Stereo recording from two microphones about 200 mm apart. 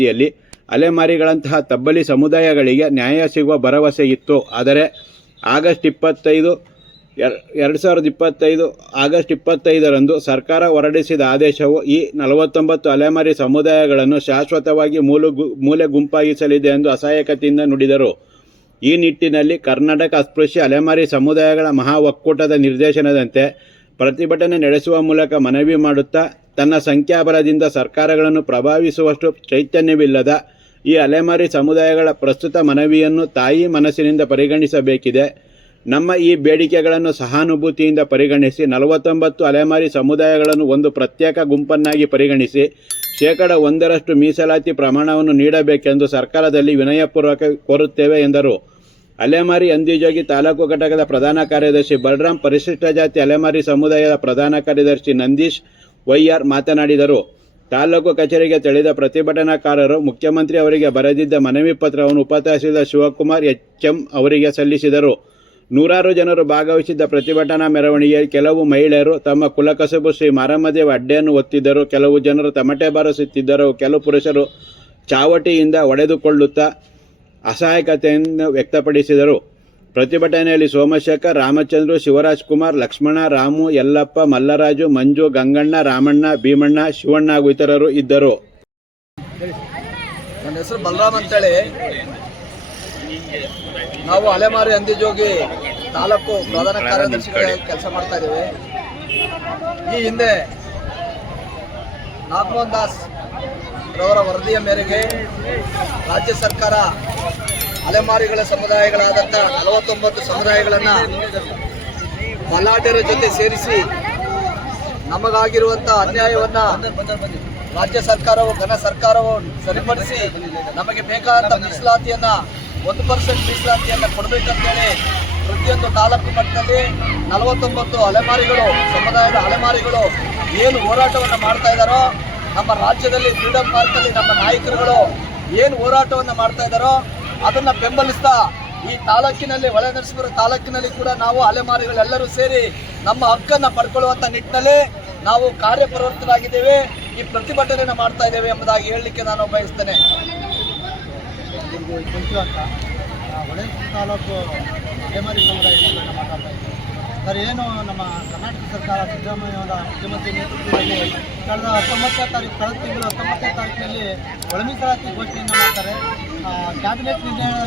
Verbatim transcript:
ಯಲ್ಲಿ ಅಲೆಮಾರಿಗಳಂತಹ ತಬ್ಬಲಿ ಸಮುದಾಯಗಳಿಗೆ ನ್ಯಾಯ ಸಿಗುವ ಭರವಸೆ ಇತ್ತು. ಆದರೆ ಆಗಸ್ಟ್ ಇಪ್ಪತ್ತೈದು ಎರಡು ಸಾವಿರದ ಇಪ್ಪತ್ತೈದು ಆಗಸ್ಟ್ ಇಪ್ಪತ್ತೈದರಂದು ಸರ್ಕಾರ ಹೊರಡಿಸಿದ ಆದೇಶವು ಈ ನಲವತ್ತೊಂಬತ್ತು ಅಲೆಮಾರಿ ಸಮುದಾಯಗಳನ್ನು ಶಾಶ್ವತವಾಗಿ ಮೂಲ ಮೂಲೆ ಗುಂಪಾಗಿಸಲಿದೆ ಎಂದು ಅಸಹಾಯಕತೆಯಿಂದ ನುಡಿದರು. ಈ ನಿಟ್ಟಿನಲ್ಲಿ ಕರ್ನಾಟಕ ಅಸ್ಪೃಶ್ಯ ಅಲೆಮಾರಿ ಸಮುದಾಯಗಳ ಮಹಾ ಒಕ್ಕೂಟದ ನಿರ್ದೇಶನದಂತೆ ಪ್ರತಿಭಟನೆ ನಡೆಸುವ ಮೂಲಕ ಮನವಿ ಮಾಡುತ್ತಾ, ತನ್ನ ಸಂಖ್ಯಾಬಲದಿಂದ ಸರ್ಕಾರಗಳನ್ನು ಪ್ರಭಾವಿಸುವಷ್ಟು ಚೈತನ್ಯವಿಲ್ಲದ ಈ ಅಲೆಮಾರಿ ಸಮುದಾಯಗಳ ಪ್ರಸ್ತುತ ಮನವಿಯನ್ನು ತಾಯಿ ಮನಸ್ಸಿನಿಂದ ಪರಿಗಣಿಸಬೇಕಿದೆ. ನಮ್ಮ ಈ ಬೇಡಿಕೆಗಳನ್ನು ಸಹಾನುಭೂತಿಯಿಂದ ಪರಿಗಣಿಸಿ ನಲವತ್ತೊಂಬತ್ತು ಅಲೆಮಾರಿ ಸಮುದಾಯಗಳನ್ನು ಒಂದು ಪ್ರತ್ಯೇಕ ಗುಂಪನ್ನಾಗಿ ಪರಿಗಣಿಸಿ ಶೇಕಡ ಒಂದರಷ್ಟು ಮೀಸಲಾತಿ ಪ್ರಮಾಣವನ್ನು ನೀಡಬೇಕೆಂದು ಸರ್ಕಾರದಲ್ಲಿ ವಿನಯಪೂರ್ವಕ ಕೋರುತ್ತೇವೆ ಎಂದರು. ಅಲೆಮಾರಿ ಅಂದಿಜೋಗಿ ತಾಲೂಕು ಘಟಕದ ಪ್ರಧಾನ ಕಾರ್ಯದರ್ಶಿ ಬಲರಾಮ್, ಪರಿಶಿಷ್ಟ ಜಾತಿ ಅಲೆಮಾರಿ ಸಮುದಾಯದ ಪ್ರಧಾನ ಕಾರ್ಯದರ್ಶಿ ನಂದೀಶ್ ವೈಆರ್ ಮಾತನಾಡಿದರು. ತಾಲೂಕು ಕಚೇರಿಗೆ ತೆರಳಿದ ಪ್ರತಿಭಟನಾಕಾರರು ಮುಖ್ಯಮಂತ್ರಿ ಅವರಿಗೆ ಬರೆದಿದ್ದ ಮನವಿ ಪತ್ರವನ್ನು ಉಪತಹಸೀಲ್ದಾರ್ ಶಿವಕುಮಾರ್ ಎಚ್ ಎಂ ಅವರಿಗೆ ಸಲ್ಲಿಸಿದರು. ನೂರಾರು ಜನರು ಭಾಗವಹಿಸಿದ್ದ ಪ್ರತಿಭಟನಾ ಮೆರವಣಿಗೆಯಲ್ಲಿ ಕೆಲವು ಮಹಿಳೆಯರು ತಮ್ಮ ಕುಲಕಸಬು ಶ್ರೀ ಮಾರಮ್ಮದೇವ ಅಡ್ಡೆಯನ್ನು ಒತ್ತಿದ್ದರು. ಕೆಲವು ಜನರು ತಮಟೆ ಬಾರಿಸುತ್ತಿದ್ದರು. ಕೆಲವು ಪುರುಷರು ಚಾವಟಿಯಿಂದ ಹೊಡೆದುಕೊಳ್ಳುತ್ತಾ ಅಸಹಾಯಕತೆಯನ್ನು ವ್ಯಕ್ತಪಡಿಸಿದರು. ಪ್ರತಿಭಟನೆಯಲ್ಲಿ ಸೋಮಶೇಖರ್, ರಾಮಚಂದ್ರ, ಶಿವರಾಜ್ ಕುಮಾರ್, ಲಕ್ಷ್ಮಣ, ರಾಮು, ಯಲ್ಲಪ್ಪ, ಮಲ್ಲರಾಜು, ಮಂಜು, ಗಂಗಣ್ಣ, ರಾಮಣ್ಣ, ಭೀಮಣ್ಣ, ಶಿವಣ್ಣ ಹಾಗೂ ಇತರರು ಇದ್ದರು. ನನ್ನ ಹೆಸರು ಬಲರಾಮ್ ಅಂತೇಳಿ. ನಾವು ಅಲೆಮಾರಿ ಅಂದಿಜೋಗಿ ತಾಲೂಕು ಪ್ರಧಾನ ಕಾರ್ಯದರ್ಶಿಗಳಾಗಿ ಕೆಲಸ ಮಾಡ್ತಾ ಇದ್ದೀವಿ. ಈ ಹಿಂದೆ ನಾಗಮೋಹನ್ ದಾಸ್ ರವರ ವರದಿಯ ಮೇರೆಗೆ ರಾಜ್ಯ ಸರ್ಕಾರ ಅಲೆಮಾರಿಗಳ ಸಮುದಾಯಗಳಾದಂಥ ನಲವತ್ತೊಂಬತ್ತು ಸಮುದಾಯಗಳನ್ನು ಬಲಾಢ್ಯರ ಜೊತೆ ಸೇರಿಸಿ ನಮಗಾಗಿರುವಂಥ ಅನ್ಯಾಯವನ್ನು ರಾಜ್ಯ ಸರ್ಕಾರವು ಘನ ಸರ್ಕಾರವು ಸರಿಪಡಿಸಿ ನಮಗೆ ಬೇಕಾದಂಥ ಮೀಸಲಾತಿಯನ್ನು ಒಂದು ಪರ್ಸೆಂಟ್ ಮೀಸಲಾತಿಯನ್ನು ಕೊಡಬೇಕಂತೇಳಿ ಪ್ರತಿಯೊಂದು ತಾಲೂಕು ಮಟ್ಟದಲ್ಲಿ ನಲವತ್ತೊಂಬತ್ತು ಅಲೆಮಾರಿಗಳು ಸಮುದಾಯದ ಅಲೆಮಾರಿಗಳು ಏನು ಹೋರಾಟವನ್ನು ಮಾಡ್ತಾ ಇದ್ದಾರೋ, ನಮ್ಮ ರಾಜ್ಯದಲ್ಲಿ ಫ್ರೀಡಂ ಪಾರ್ಕಲ್ಲಿ ನಮ್ಮ ನಾಯಕರುಗಳು ಏನು ಹೋರಾಟವನ್ನು ಮಾಡ್ತಾ ಇದ್ದಾರೋ ಅದನ್ನು ಬೆಂಬಲಿಸ್ತಾ ಈ ತಾಲೂಕಿನಲ್ಲಿ ಹೊಳೆನರಸೀಪುರ ತಾಲೂಕಿನಲ್ಲಿ ಕೂಡ ನಾವು ಅಲೆಮಾರಿಗಳೆಲ್ಲರೂ ಸೇರಿ ನಮ್ಮ ಹಕ್ಕನ್ನು ಪಡ್ಕೊಳ್ಳುವಂಥ ನಿಟ್ಟಿನಲ್ಲಿ ನಾವು ಕಾರ್ಯಪ್ರವೃತ್ತರಾಗಿದ್ದೇವೆ. ಈ ಪ್ರತಿಭಟನೆಯನ್ನು ಮಾಡ್ತಾ ಇದ್ದೇವೆ ಎಂಬುದಾಗಿ ಹೇಳಲಿಕ್ಕೆ ನಾನು ಬಯಸ್ತೇನೆ. ಅಂತ ಹೊಳೆನರಸೀಪುರ ತಾಲೂಕು ಅಲೆಮಾರಿ ಸಮುದಾಯದಿಂದ ಮಾತಾಡ್ತಾ ಇದ್ದೀವಿ ಸರ್. ಏನು ನಮ್ಮ ಕರ್ನಾಟಕ ಸರ್ಕಾರ ಸಿದ್ದರಾಮಯ್ಯವರ ಮುಖ್ಯಮಂತ್ರಿ ನೇತೃತ್ವದಲ್ಲಿ ಕಳೆದ ಹತ್ತೊಂಬತ್ತನೇ ತಾರೀಕು ಕಳೆದ ತಿಂಗಳು ಹತ್ತೊಂಬತ್ತನೇ ತಾರೀಕಿನಲ್ಲಿ ಒಳ ಮೀಸಲಾತಿ ಘೋಷಣೆಯನ್ನು ಮಾಡ್ತಾರೆ. ಕ್ಯಾಬಿನೆಟ್ ನಿರ್ಣಯ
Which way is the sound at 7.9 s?
35° right (ahead or behind).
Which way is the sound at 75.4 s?
Centre (ahead or behind).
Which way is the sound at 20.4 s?
Centre (ahead or behind).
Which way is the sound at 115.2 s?
20° left (ahead or behind).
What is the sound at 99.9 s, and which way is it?
Speech, centre (ahead or behind).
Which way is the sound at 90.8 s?
30° left (ahead or behind).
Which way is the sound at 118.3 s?
30° left (ahead or behind).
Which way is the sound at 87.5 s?
35° right (ahead or behind).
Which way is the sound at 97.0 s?
10° left (ahead or behind).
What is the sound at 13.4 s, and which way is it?
A man's voice, 35° right (ahead or behind).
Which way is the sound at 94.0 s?
25° left (ahead or behind).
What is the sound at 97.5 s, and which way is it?
Speech, 25° left (ahead or behind).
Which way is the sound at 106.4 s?
35° left (ahead or behind).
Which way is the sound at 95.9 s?
15° left (ahead or behind).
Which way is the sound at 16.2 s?
Centre (ahead or behind).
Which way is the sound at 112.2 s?
55° left (ahead or behind).